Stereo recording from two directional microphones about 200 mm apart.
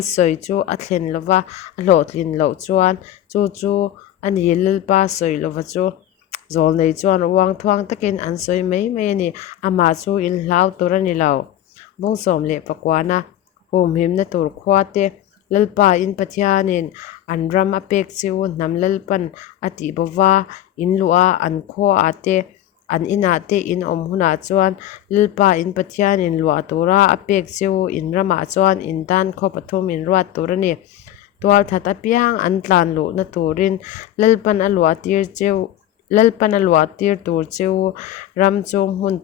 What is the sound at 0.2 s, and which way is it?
Speech, 35° left (ahead or behind).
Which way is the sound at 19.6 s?
35° left (ahead or behind).